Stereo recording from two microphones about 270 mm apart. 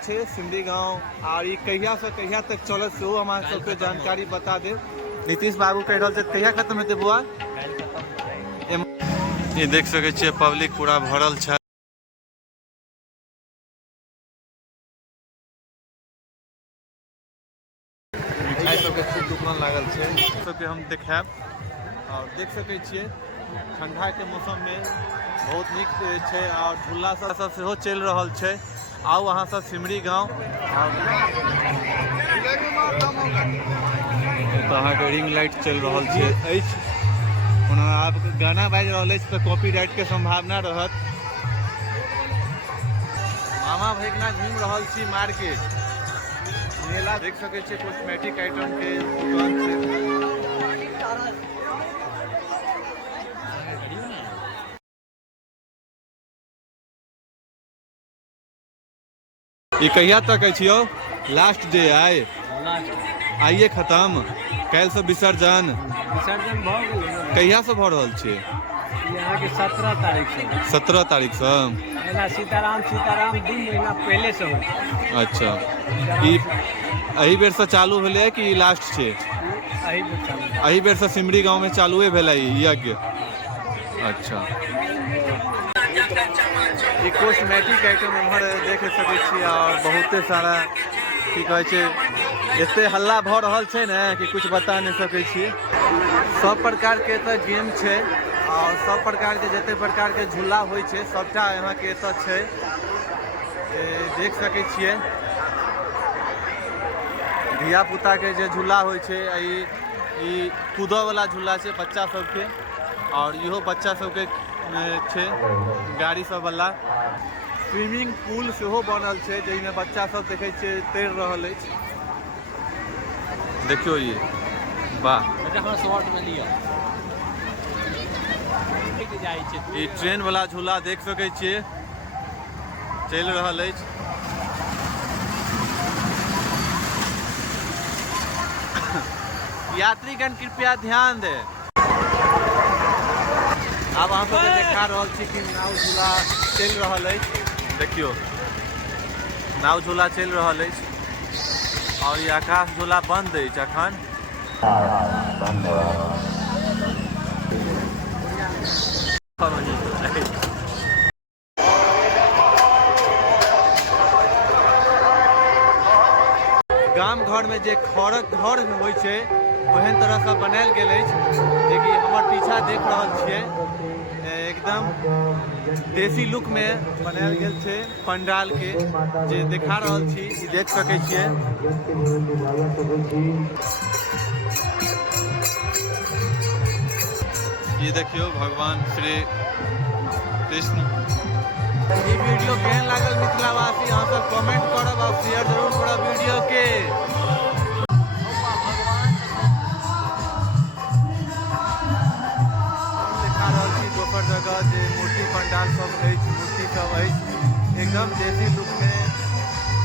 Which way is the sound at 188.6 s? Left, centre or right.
Centre.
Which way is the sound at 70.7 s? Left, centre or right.
Right.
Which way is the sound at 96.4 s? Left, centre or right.
Centre.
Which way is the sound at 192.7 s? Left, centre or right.
Centre.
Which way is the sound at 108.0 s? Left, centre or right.
Centre.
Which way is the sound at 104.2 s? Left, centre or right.
Centre.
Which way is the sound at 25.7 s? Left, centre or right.
Centre.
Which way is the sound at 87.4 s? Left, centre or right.
Centre.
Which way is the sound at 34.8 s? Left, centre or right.
Centre.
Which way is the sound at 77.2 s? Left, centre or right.
Right.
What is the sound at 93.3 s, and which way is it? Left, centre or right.
A man's voice, centre.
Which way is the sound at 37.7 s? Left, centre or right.
Centre.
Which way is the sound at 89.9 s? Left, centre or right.
Centre.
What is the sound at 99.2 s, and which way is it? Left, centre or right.
Speech, centre.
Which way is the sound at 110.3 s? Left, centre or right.
Centre.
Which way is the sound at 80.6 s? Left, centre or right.
Right.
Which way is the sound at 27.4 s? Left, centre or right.
Centre.